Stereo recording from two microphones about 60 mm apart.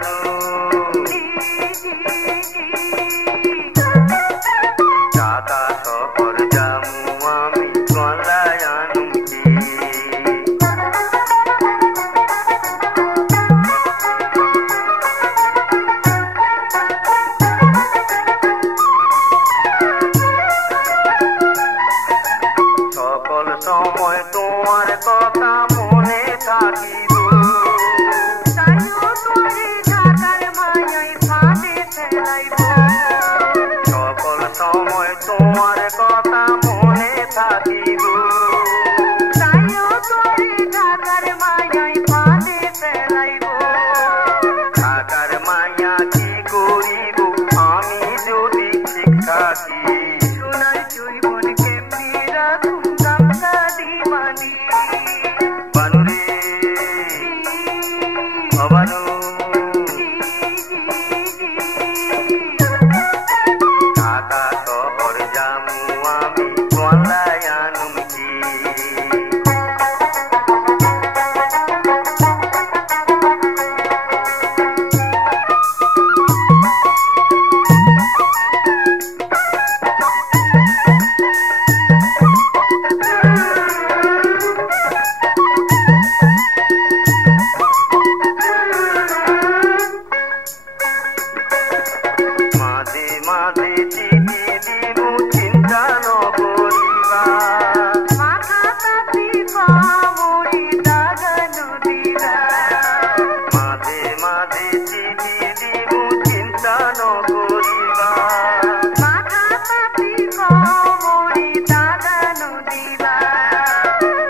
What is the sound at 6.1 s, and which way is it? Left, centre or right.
Music, left.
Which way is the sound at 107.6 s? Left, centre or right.
Left.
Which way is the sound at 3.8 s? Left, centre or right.
Left.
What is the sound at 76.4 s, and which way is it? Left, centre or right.
Music, left.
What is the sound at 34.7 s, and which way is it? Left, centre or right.
Music, left.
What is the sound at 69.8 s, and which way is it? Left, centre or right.
Music, left.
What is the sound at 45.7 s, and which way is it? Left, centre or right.
Music, left.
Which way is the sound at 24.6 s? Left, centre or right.
Left.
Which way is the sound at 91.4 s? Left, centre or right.
Left.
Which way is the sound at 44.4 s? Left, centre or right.
Left.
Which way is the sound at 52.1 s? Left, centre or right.
Left.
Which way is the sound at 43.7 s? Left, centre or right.
Left.